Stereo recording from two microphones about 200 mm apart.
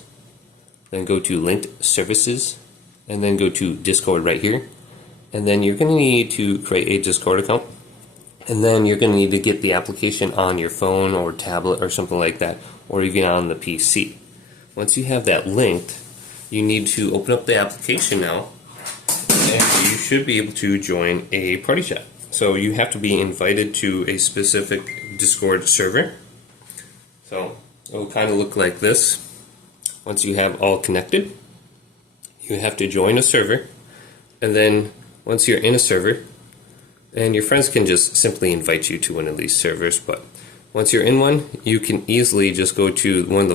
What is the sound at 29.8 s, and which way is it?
Speech, 35° left (ahead or behind).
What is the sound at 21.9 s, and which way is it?
Speech, 40° left (ahead or behind).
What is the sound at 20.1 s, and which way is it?
Speech, 65° left (ahead or behind).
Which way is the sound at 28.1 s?
55° left (ahead or behind).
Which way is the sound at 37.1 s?
50° left (ahead or behind).